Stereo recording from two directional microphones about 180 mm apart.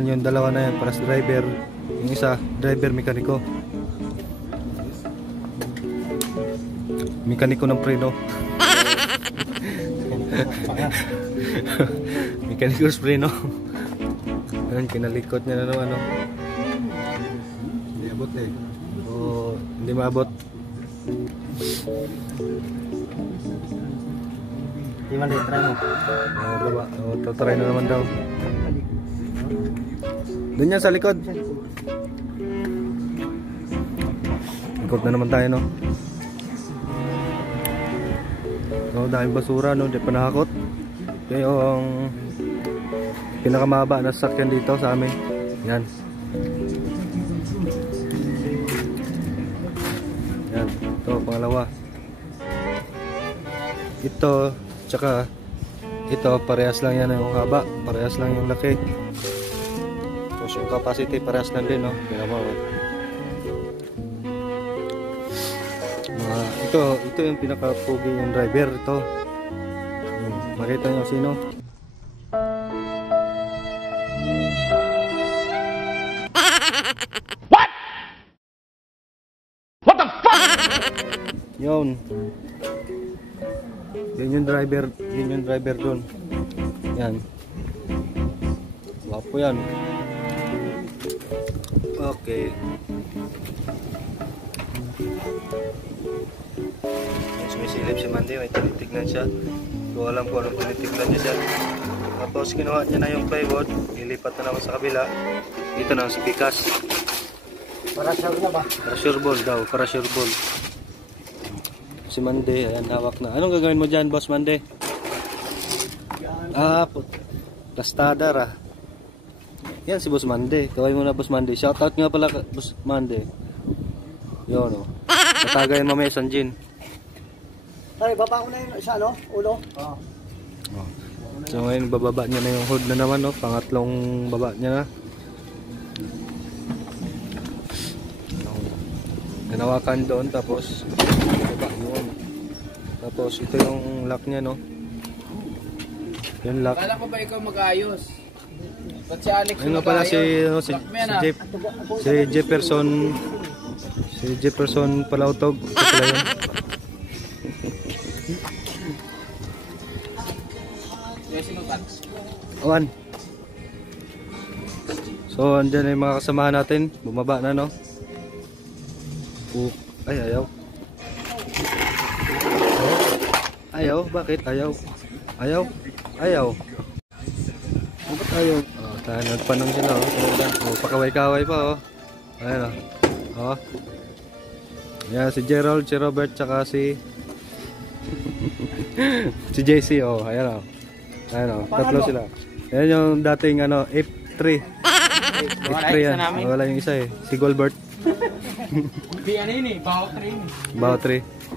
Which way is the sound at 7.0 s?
Centre (ahead or behind).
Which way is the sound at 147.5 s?
50° right (ahead or behind).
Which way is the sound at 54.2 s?
5° right (ahead or behind).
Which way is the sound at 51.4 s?
Centre (ahead or behind).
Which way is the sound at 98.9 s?
Centre (ahead or behind).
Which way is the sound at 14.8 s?
5° right (ahead or behind).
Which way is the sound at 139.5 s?
5° right (ahead or behind).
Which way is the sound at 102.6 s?
Centre (ahead or behind).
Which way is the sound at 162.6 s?
20° right (ahead or behind).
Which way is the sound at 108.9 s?
10° left (ahead or behind).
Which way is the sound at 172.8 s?
25° right (ahead or behind).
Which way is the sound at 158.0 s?
60° right (ahead or behind).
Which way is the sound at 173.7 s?
5° left (ahead or behind).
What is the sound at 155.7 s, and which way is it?
Goat, centre (ahead or behind).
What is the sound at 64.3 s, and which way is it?
Music, centre (ahead or behind).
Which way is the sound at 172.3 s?
10° right (ahead or behind).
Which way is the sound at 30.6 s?
15° right (ahead or behind).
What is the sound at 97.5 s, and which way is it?
Music, centre (ahead or behind).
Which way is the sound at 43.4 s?
15° right (ahead or behind).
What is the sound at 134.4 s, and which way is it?
Speech, 5° right (ahead or behind).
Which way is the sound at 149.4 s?
Centre (ahead or behind).